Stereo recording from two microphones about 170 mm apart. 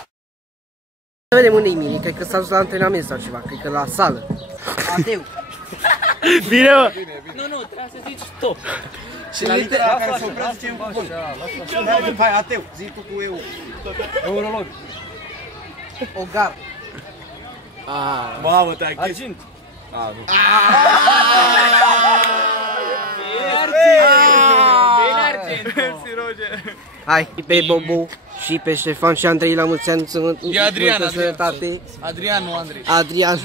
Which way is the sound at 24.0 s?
60° right (ahead or behind).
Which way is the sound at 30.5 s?
10° right (ahead or behind).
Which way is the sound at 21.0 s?
30° right (ahead or behind).